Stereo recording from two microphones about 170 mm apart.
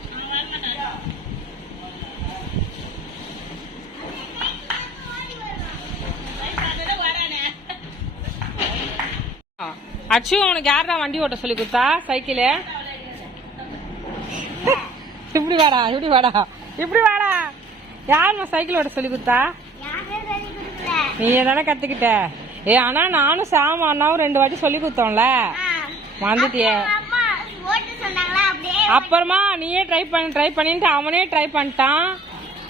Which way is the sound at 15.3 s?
20° right (ahead or behind).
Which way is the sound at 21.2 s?
10° right (ahead or behind).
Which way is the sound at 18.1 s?
10° right (ahead or behind).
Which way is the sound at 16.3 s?
10° right (ahead or behind).